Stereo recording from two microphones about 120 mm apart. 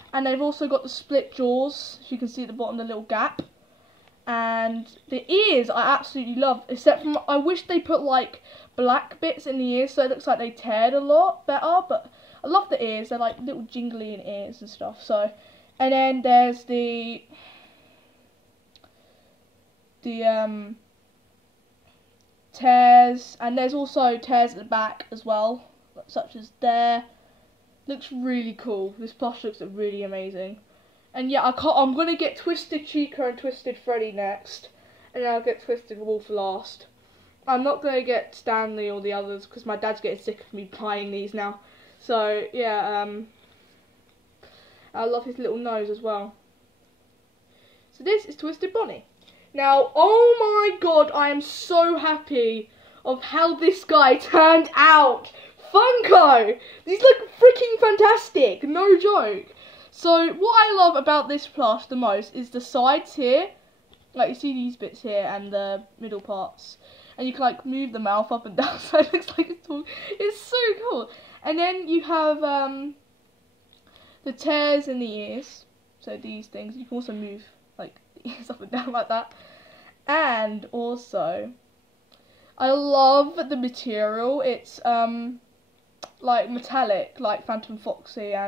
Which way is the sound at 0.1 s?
30° right (ahead or behind).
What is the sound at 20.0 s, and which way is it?
Speech, 30° right (ahead or behind).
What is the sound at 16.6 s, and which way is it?
Speech, 40° right (ahead or behind).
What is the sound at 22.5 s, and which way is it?
A woman's voice, 35° right (ahead or behind).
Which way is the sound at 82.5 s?
30° right (ahead or behind).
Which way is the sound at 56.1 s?
25° right (ahead or behind).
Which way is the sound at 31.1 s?
40° right (ahead or behind).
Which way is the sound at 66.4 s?
30° right (ahead or behind).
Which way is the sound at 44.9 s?
30° right (ahead or behind).